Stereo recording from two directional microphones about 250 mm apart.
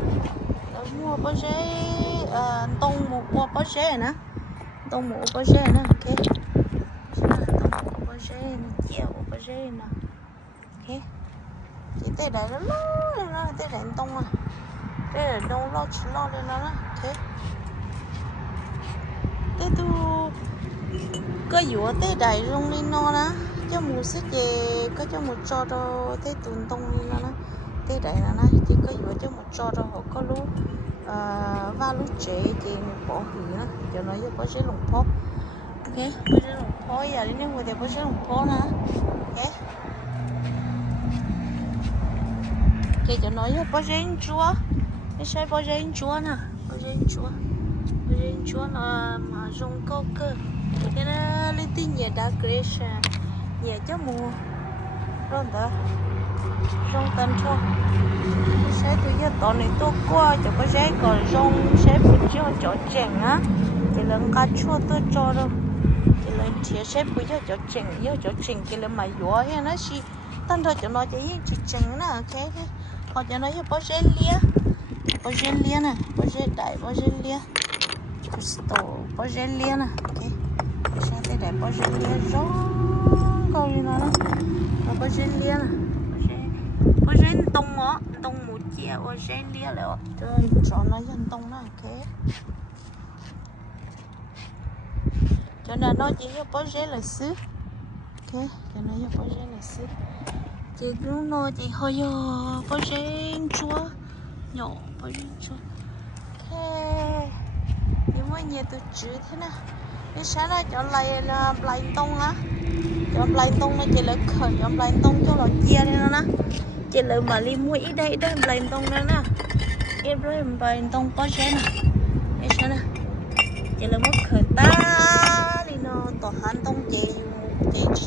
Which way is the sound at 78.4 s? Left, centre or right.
Centre.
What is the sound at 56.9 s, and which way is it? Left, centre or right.
Speech, centre.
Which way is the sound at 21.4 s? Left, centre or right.
Left.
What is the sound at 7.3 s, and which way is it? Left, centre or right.
Clip-clop, centre.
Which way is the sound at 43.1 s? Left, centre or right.
Centre.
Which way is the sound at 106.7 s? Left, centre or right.
Centre.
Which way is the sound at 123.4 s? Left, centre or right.
Centre.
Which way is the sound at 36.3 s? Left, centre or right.
Centre.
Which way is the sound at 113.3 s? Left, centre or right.
Centre.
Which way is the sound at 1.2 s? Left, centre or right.
Left.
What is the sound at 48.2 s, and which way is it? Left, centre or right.
Speech, centre.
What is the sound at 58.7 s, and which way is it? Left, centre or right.
Speech, centre.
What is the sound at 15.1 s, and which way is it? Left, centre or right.
Speech, centre.